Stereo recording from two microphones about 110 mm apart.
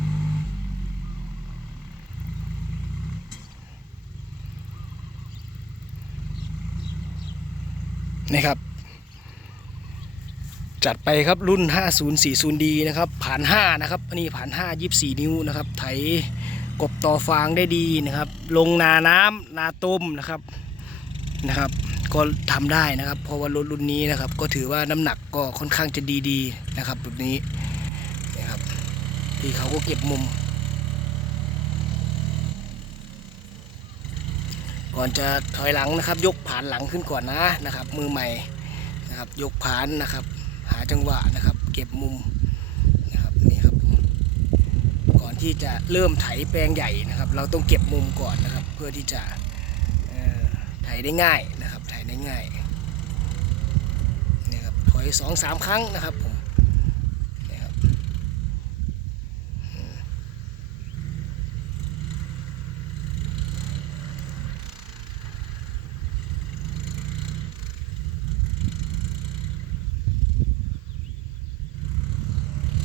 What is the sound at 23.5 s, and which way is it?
Speech, 30° left (ahead or behind).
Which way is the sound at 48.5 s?
20° left (ahead or behind).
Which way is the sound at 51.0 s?
25° left (ahead or behind).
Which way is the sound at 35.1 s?
15° left (ahead or behind).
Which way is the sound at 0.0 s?
5° left (ahead or behind).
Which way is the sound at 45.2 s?
20° left (ahead or behind).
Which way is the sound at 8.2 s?
25° right (ahead or behind).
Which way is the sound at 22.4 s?
Centre (ahead or behind).